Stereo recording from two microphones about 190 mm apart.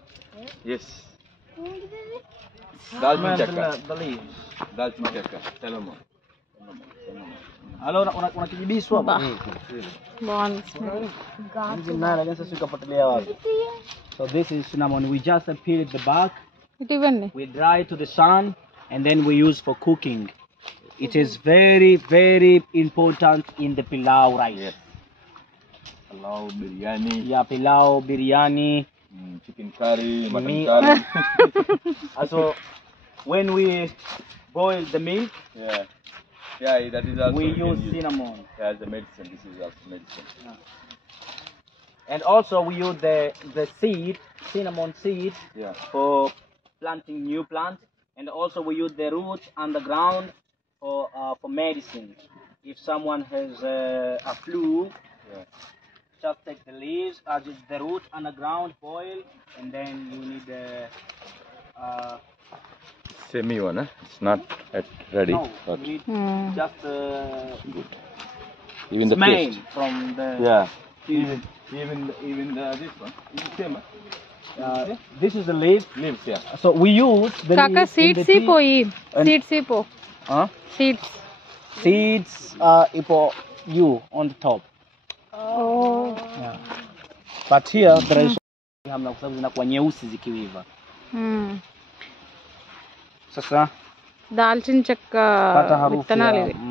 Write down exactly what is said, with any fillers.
Yes. Dalcin చెక్క. Dalcin చెక్క. Cinnamon. Halo, nak nak nak bisu apa? Bon. Nah, lagi saya suka petelnya. So this is cinnamon. We just peel the bark. We dry to the sun and then we use for cooking. It is very very important in the pilau rice. Yes. Pilau biryani. Yeah, pilau biryani. Mm, chicken curry, mutton curry. Also, when we boil the milk, yeah, yeah, that is also we use cinnamon as the medicine. This is also medicine. Yeah. And also we use the the seed, cinnamon seed, yeah, for planting new plants. And also we use the roots underground for uh, for medicine. If someone has uh, a flu, yeah, just take the leaves, uh, just the root underground, boil, and then you need the uh, semi one. Huh? It's not at ready. No, but you need mm. just uh, even the paste from the yeah. Even even even the, this one. Is the same? Huh? Uh, this is the leaf. Leaves, yeah. So we use the Kaka seeds si po i. Seeds si po. Huh? Seeds. Seeds uh ipo you on the top. Oh. Yeah. But here there is hamna kwa sababu zinakuwa nyeusi zikiwiva. Mm. Sasa dalcin chakka vittanalu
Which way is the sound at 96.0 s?
5° right (ahead or behind).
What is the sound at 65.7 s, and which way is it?
Speech, 20° right (ahead or behind).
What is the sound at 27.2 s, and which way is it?
Speech, 40° left (ahead or behind).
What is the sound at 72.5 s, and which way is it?
Speech, 5° left (ahead or behind).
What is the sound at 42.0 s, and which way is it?
Speech, 15° left (ahead or behind).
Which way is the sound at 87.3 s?
25° right (ahead or behind).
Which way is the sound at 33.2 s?
20° right (ahead or behind).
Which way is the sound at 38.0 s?
10° right (ahead or behind).